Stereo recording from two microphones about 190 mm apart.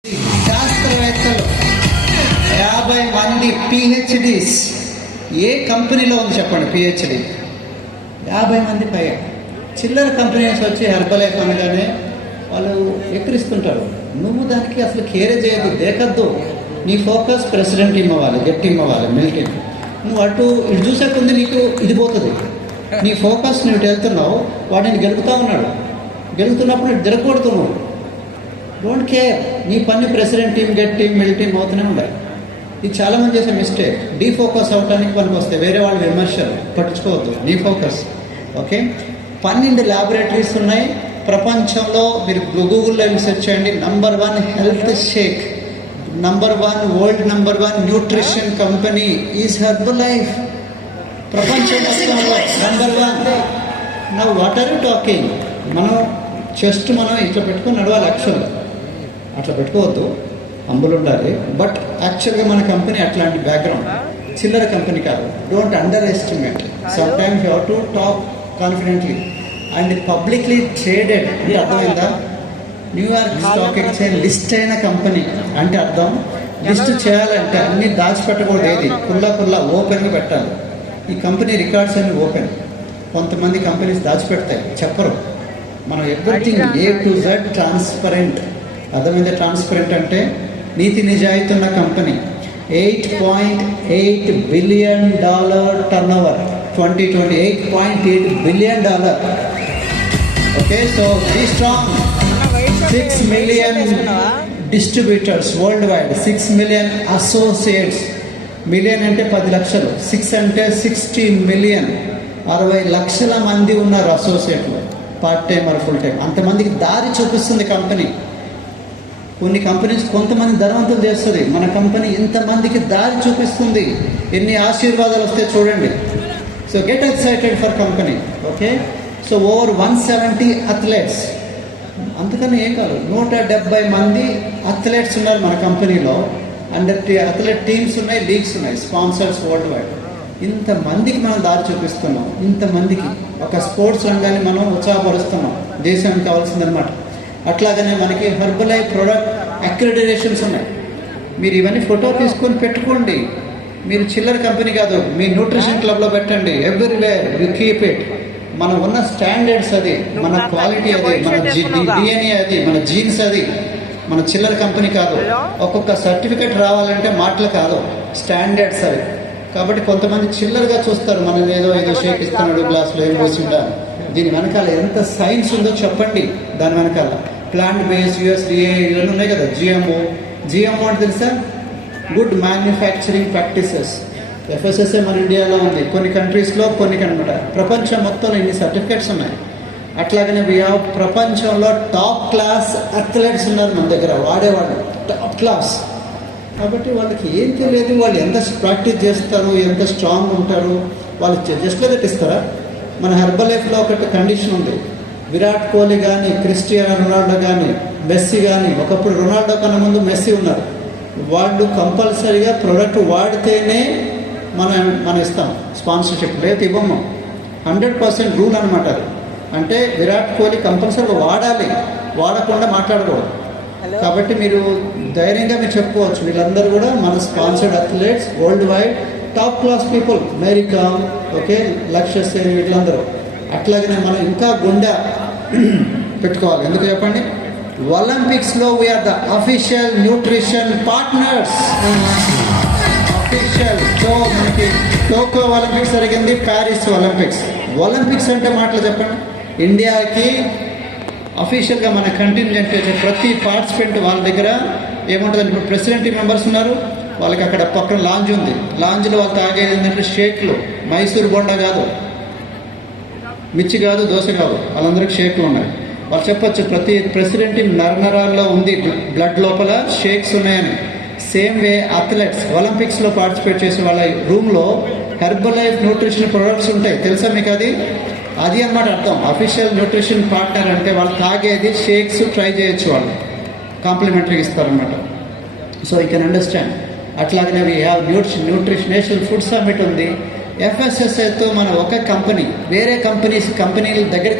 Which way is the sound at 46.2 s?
40° right (ahead or behind).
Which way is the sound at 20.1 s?
40° right (ahead or behind).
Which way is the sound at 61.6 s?
40° right (ahead or behind).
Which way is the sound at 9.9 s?
40° right (ahead or behind).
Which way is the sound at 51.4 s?
40° right (ahead or behind).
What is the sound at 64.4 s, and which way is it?
A man's voice, 45° right (ahead or behind).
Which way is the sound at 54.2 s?
40° right (ahead or behind).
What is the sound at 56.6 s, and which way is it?
A man's voice, 40° right (ahead or behind).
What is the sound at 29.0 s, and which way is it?
A man's voice, 40° right (ahead or behind).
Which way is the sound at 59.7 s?
40° right (ahead or behind).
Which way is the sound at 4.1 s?
50° right (ahead or behind).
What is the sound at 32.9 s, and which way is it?
A man's voice, 40° right (ahead or behind).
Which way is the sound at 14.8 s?
40° right (ahead or behind).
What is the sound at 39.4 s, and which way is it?
A man's voice, 40° right (ahead or behind).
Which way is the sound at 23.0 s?
40° right (ahead or behind).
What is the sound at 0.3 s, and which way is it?
Music, 55° right (ahead or behind).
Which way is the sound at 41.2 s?
40° right (ahead or behind).